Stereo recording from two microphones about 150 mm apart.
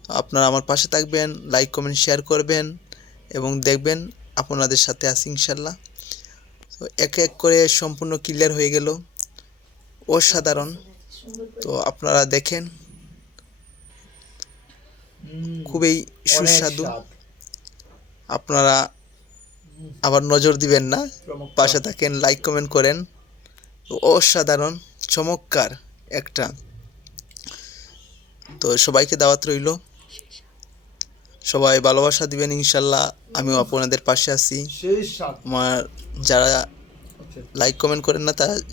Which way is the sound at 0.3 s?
25° left (ahead or behind).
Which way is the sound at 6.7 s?
25° left (ahead or behind).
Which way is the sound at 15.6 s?
20° left (ahead or behind).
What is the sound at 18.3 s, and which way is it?
Speech, 20° left (ahead or behind).